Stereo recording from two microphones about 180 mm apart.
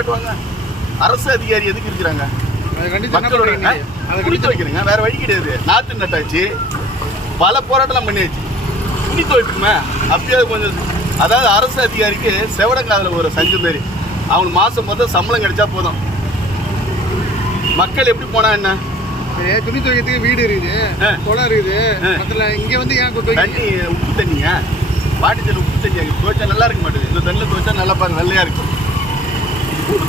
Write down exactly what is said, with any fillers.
அரசு அதிகாரி எதுக்கு இருக்கிறாங்க? மக்களோட குடித்து வைக்கிறீங்க, வேற வழி கிடையாது. நாற்று நட்டாச்சு, பல போராட்டம் பண்ணியாச்சு, குடித்து வைப்புமே அப்பயாவது கொஞ்சம். அதாவது அரசு அதிகாரிக்கு செவடங்காதில் ஒரு சஞ்சு பேர், அவனுக்கு மாதம் மொத்தம் சம்பளம் கிடைச்சா போதும். மக்கள் எப்படி போனா என்ன? துணி துவைக்கிறதுக்கு வீடு இருக்குது, குளம் இருக்குது, மொத்தத்தில் இங்கே வந்து ஏன் தண்ணி உப்பு தண்ணிங்க, வாட்டி தண்ணி உப்பு தண்ணி துவைச்சா நல்லா இருக்க மாட்டேங்குது. இந்த தண்ணியில் துவைச்சா நல்லா பாரு வெள்ளையாக இருக்கும்.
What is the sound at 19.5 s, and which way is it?
Speech, 65° left (ahead or behind).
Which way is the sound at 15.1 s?
5° right (ahead or behind).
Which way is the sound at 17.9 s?
5° right (ahead or behind).